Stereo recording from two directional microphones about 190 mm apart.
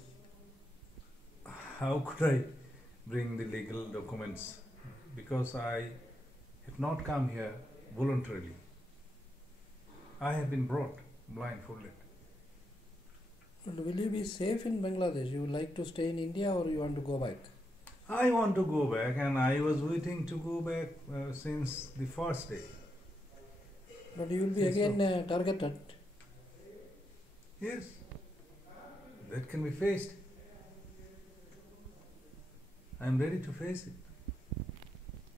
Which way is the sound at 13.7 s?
25° left (ahead or behind).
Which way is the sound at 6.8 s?
Centre (ahead or behind).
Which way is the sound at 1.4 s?
10° left (ahead or behind).